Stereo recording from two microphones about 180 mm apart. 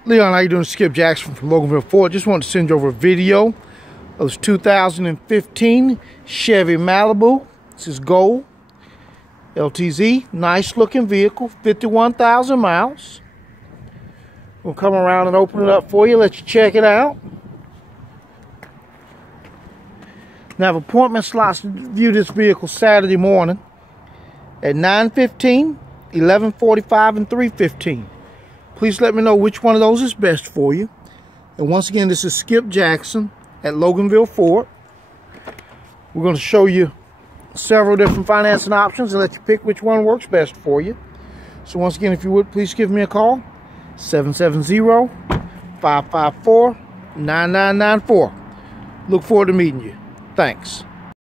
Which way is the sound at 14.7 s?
10° right (ahead or behind).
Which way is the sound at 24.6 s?
5° right (ahead or behind).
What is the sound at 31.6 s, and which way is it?
Speech, 25° right (ahead or behind).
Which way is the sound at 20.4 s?
10° right (ahead or behind).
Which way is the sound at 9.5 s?
Centre (ahead or behind).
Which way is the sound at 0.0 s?
5° right (ahead or behind).